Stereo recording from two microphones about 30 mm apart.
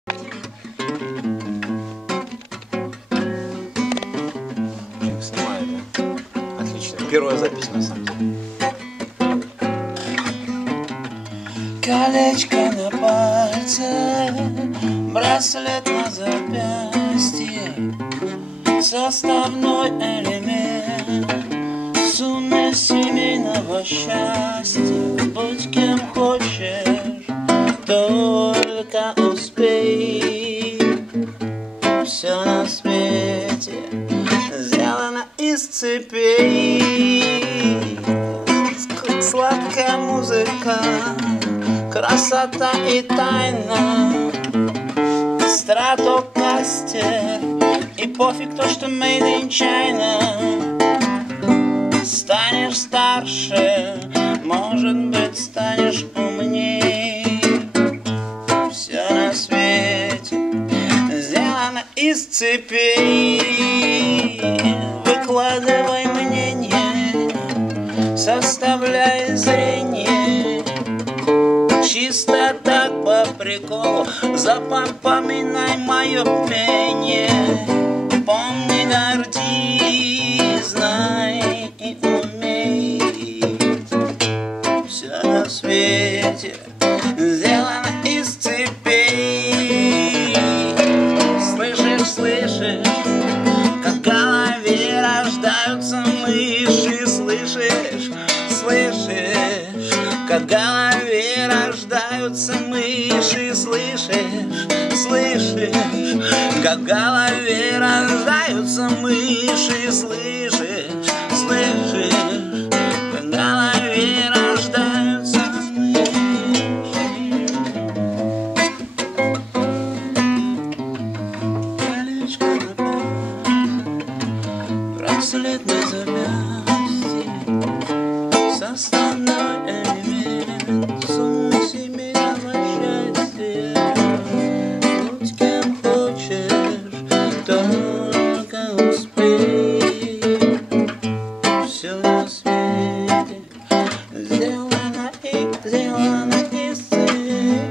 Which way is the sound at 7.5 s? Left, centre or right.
Centre.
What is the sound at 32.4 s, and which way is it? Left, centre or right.
Music, right.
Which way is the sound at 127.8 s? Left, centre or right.
Right.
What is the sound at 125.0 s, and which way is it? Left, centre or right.
Music, right.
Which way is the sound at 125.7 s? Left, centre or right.
Right.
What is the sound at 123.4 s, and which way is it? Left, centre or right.
Music, right.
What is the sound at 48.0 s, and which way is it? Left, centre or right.
Music, right.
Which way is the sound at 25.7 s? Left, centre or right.
Right.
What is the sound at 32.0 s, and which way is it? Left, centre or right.
Music, right.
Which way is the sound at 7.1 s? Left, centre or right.
Right.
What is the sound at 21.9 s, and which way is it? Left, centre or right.
Music, right.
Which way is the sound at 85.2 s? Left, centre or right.
Right.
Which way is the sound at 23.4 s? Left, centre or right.
Right.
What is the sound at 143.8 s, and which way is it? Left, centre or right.
Music, right.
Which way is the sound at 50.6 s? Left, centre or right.
Centre.